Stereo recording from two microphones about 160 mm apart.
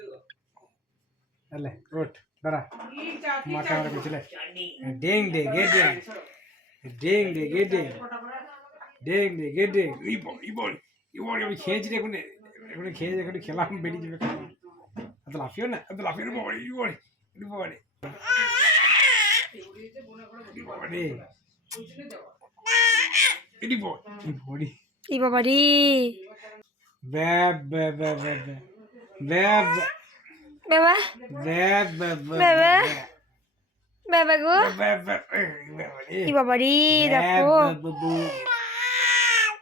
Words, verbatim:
അല്ലേ റോട്ട് പറ മാക്കാൻ വെച്ചില്ലേ ഡേങ് day get ഡേങ് day get ഡേങ് day get ഈ ബോൾ ഈ ബോൾ ഈ ബോൾ আমি খেয়েছি এখন এখন খেয়ে এখন খেলাম বেরিয়ে যাবে এত লাফিও না এত লাফিয়ে বল এই বল এই বল এই এই বল এই বল এই বাবা রে ব্যাব ব্যাব ব্যাব ব্যাব বাবা ব্যাব বাবা বাবা গো এই বাবা রে দেখো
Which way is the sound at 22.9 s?
20° right (ahead or behind).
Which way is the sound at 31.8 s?
25° right (ahead or behind).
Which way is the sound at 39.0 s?
15° right (ahead or behind).